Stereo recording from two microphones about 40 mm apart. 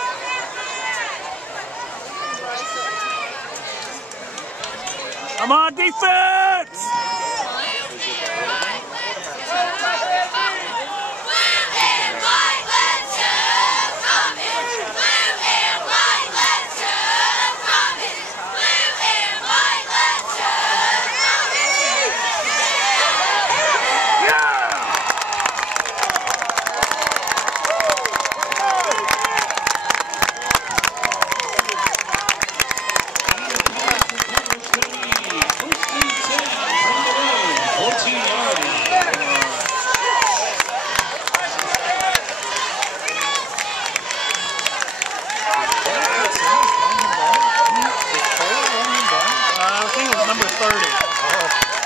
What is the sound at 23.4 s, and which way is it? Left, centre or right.
Crowd, left.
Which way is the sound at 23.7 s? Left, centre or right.
Left.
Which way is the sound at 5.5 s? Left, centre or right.
Right.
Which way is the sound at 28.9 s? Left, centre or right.
Centre.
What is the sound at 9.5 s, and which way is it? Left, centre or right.
Run, left.